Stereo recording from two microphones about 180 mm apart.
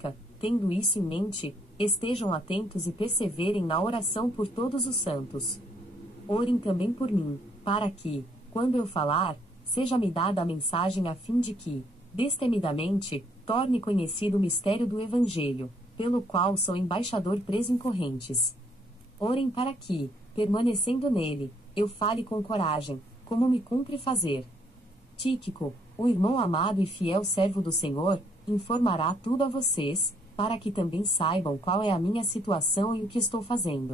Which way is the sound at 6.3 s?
30° left (ahead or behind).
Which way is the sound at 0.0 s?
30° left (ahead or behind).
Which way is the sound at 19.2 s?
30° left (ahead or behind).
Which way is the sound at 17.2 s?
30° left (ahead or behind).